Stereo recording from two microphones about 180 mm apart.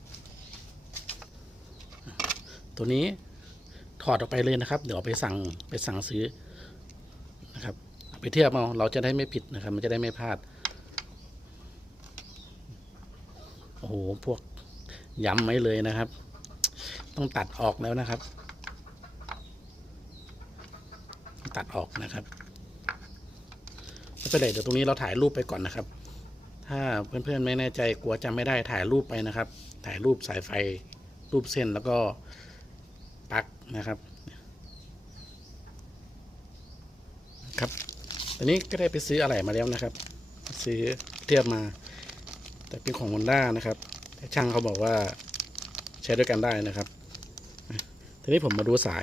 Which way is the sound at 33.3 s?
5° left (ahead or behind).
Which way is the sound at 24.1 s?
5° left (ahead or behind).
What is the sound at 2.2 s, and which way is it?
Cutlery, centre (ahead or behind).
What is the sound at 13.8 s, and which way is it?
Speech, 5° right (ahead or behind).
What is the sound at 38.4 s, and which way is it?
Speech, centre (ahead or behind).